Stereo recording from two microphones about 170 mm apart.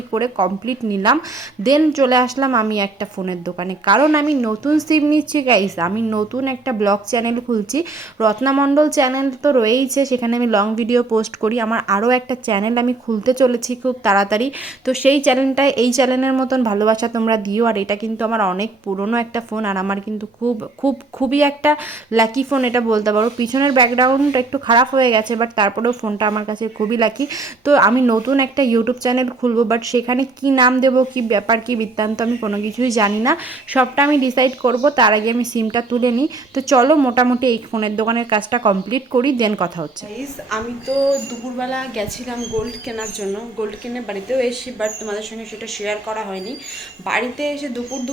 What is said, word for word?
করে কমপ্লিট নিলাম। দেন চলে আসলাম আমি একটা ফোনের দোকানে, কারণ আমি নতুন সিম নিচ্ছি গাইস। আমি নতুন একটা ব্লগ চ্যানেল খুলছি, রত্না মণ্ডল চ্যানেল তো রয়েইছে, সেখানে আমি লং ভিডিও পোস্ট করি। আমার আরও একটা চ্যানেল আমি খুলতে চলেছি খুব তাড়াতাড়ি, তো সেই চ্যানেলটায় এই চ্যানেলের মতন ভালোবাসা তোমরা দিও। আর এটা কিন্তু আমার অনেক পুরনো একটা ফোন, আর আমার কিন্তু খুব খুব খুবই একটা লাকি ফোন এটা বলতে পারো। পিছনের ব্যাকগ্রাউন্ড একটু খারাপ হয়ে গেছে, বাট তারপরেও ফোনটা আমার কাছে খুবই লাকি। তো আমি নতুন একটা ইউটিউব চ্যানেল খুলবো, বাট সেখানে কি নাম দেবো, কি ব্যাপার, কি বৃত্তান্ত আমি কোনো কিছুই জানি না। সবটা আমি ডিসাইড করব, তার আগে আমি সিমটা তুলে নিই। তো চলো মোটামুটি এই ফোনের দোকানের কাজটা কমপ্লিট করি, দেন কথা হচ্ছে। আমি তো দুপুরবেলা গেছিলাম গোল্ড কেনার জন্য, গোল্ড কিনে বাড়িতেও এসেছি, বাট তোমাদের সঙ্গে সেটা শেয়ার করা হয়নি। বাড়িতে এসে দুপুর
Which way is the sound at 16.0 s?
15° right (ahead or behind).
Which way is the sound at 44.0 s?
5° right (ahead or behind).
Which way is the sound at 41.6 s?
5° left (ahead or behind).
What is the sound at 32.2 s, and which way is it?
A woman's voice, 20° right (ahead or behind).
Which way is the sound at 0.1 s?
25° right (ahead or behind).